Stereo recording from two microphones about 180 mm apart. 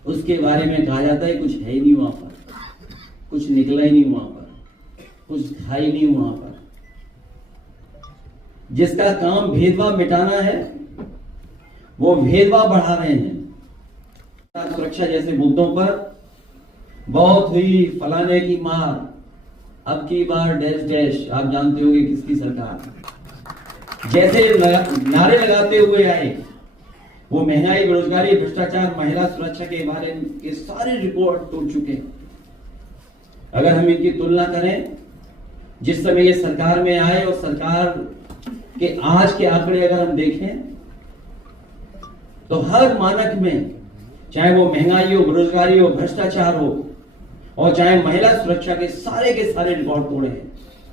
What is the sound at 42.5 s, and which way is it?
A man's voice, 40° right (ahead or behind).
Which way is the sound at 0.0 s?
40° right (ahead or behind).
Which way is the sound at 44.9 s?
40° right (ahead or behind).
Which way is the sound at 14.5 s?
40° right (ahead or behind).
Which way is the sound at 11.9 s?
40° right (ahead or behind).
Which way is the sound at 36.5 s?
40° right (ahead or behind).